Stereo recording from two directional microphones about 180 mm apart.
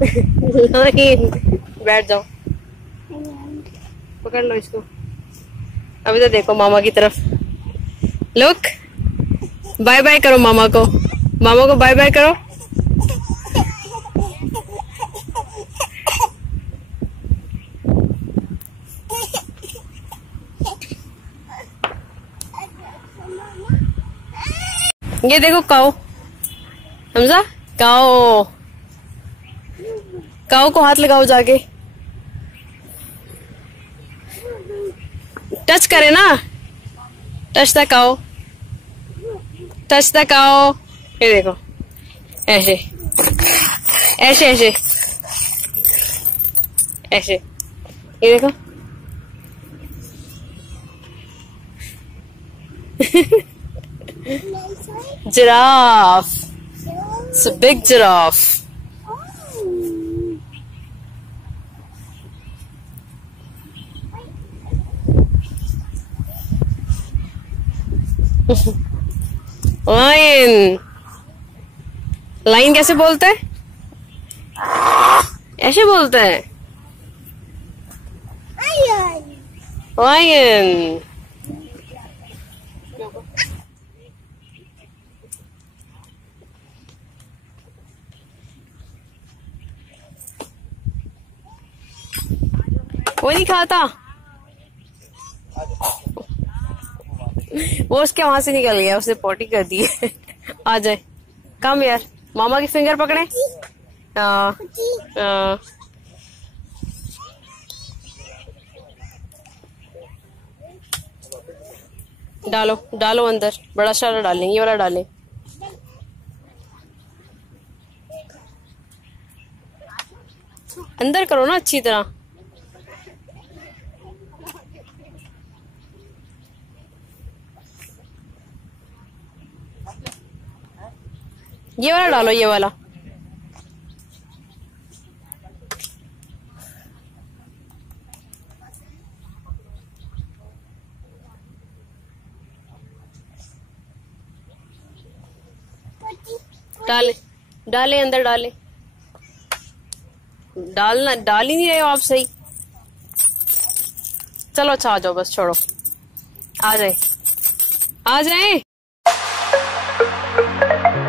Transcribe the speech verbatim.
बैठ जाओ, पकड़ लो इसको। अभी तो देखो मामा की तरफ, लुक, बाय बाय करो मामा को, मामा को बाय बाय करो। ये देखो काओ, हमजा काओ, काओ को हाथ लगाओ जाके, टच करे ना, touch the cow, touch the cow. ये देखो ऐसे ऐसे ऐसे ऐसे, ये देखो giraffe, it's a big giraffe. Line, line कैसे बोलते हैं? ऐसे बोलते हैं, लायन। वो नहीं खाता, वो उसके वहां से निकल गया, उसने पॉटी कर दी है। आ जाए, कम यार, मामा की फिंगर पकड़े। हाँ हाँ, डालो डालो अंदर, बड़ा सारा डालें, ये वाला डालें। अंदर करो ना अच्छी तरह। ये वाला डालो, ये वाला। डाले डाले अंदर डाले, डालना, डाल ही नहीं रहे हो आप सही। चलो अच्छा आ जाओ, बस छोड़ो, आ जाए आ जाए।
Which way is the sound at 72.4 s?
Centre (ahead or behind).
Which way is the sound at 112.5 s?
Centre (ahead or behind).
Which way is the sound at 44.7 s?
55° right (ahead or behind).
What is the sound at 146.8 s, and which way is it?
A woman's voice, 5° left (ahead or behind).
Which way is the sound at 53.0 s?
Centre (ahead or behind).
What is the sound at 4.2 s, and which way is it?
Speech, 30° left (ahead or behind).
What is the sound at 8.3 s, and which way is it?
Speech, centre (ahead or behind).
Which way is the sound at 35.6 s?
Centre (ahead or behind).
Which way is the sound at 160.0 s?
Centre (ahead or behind).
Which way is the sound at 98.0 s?
10° right (ahead or behind).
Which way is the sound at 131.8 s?
5° right (ahead or behind).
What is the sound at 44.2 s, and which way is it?
Speech, 5° right (ahead or behind).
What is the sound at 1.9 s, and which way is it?
Speech, 10° left (ahead or behind).